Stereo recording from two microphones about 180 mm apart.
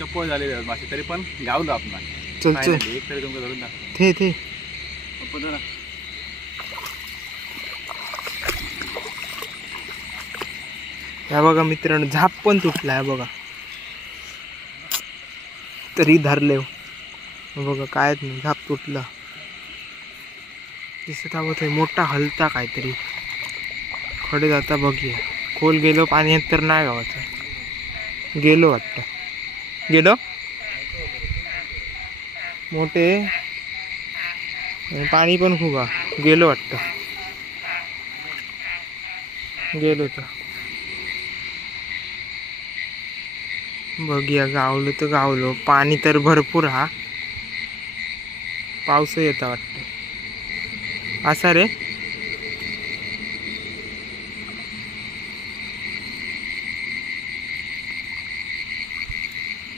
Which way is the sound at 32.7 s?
60° right (ahead or behind).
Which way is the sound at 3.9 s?
65° right (ahead or behind).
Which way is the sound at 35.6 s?
20° right (ahead or behind).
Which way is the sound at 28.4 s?
45° right (ahead or behind).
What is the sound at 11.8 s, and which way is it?
Speech, 20° right (ahead or behind).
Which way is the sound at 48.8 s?
25° right (ahead or behind).